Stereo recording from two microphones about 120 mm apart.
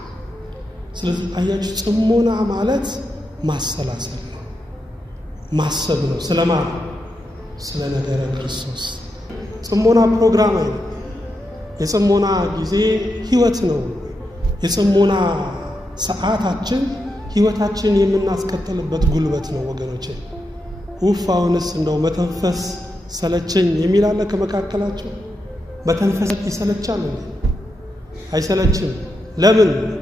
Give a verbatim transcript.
ስለዚህ አያችሁ ጽሞና ማለት ማሰላሰል ነው ማሰብ ነው ስለማ ስለ ነገረ ክርስቶስ ጽሞና ፕሮግራም አይደለም የጽሞና ጊዜ ህይወት ነው የጽሞና ሰዓታችን ህይወታችን የምናስቀጥልበት ጉልበት ነው ወገኖቼ ውፋውንስ እንደው መተንፈስ ሰለቸኝ የሚላለ ከመካከላችሁ መተንፈስ ይሰለቻል አይሰለችም ለምን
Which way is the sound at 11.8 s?
30° right (ahead or behind).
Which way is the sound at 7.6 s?
35° right (ahead or behind).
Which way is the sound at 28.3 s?
30° right (ahead or behind).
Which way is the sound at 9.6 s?
30° right (ahead or behind).